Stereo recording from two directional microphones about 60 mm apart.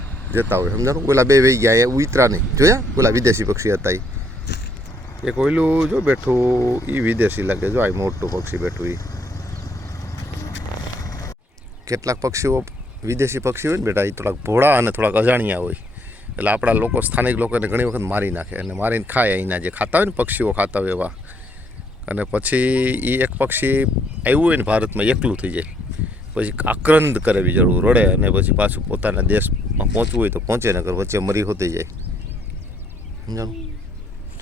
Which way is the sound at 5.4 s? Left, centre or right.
Centre.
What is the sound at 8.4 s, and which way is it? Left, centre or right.
Speech, right.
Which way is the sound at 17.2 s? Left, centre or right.
Right.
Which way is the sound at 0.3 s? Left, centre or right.
Right.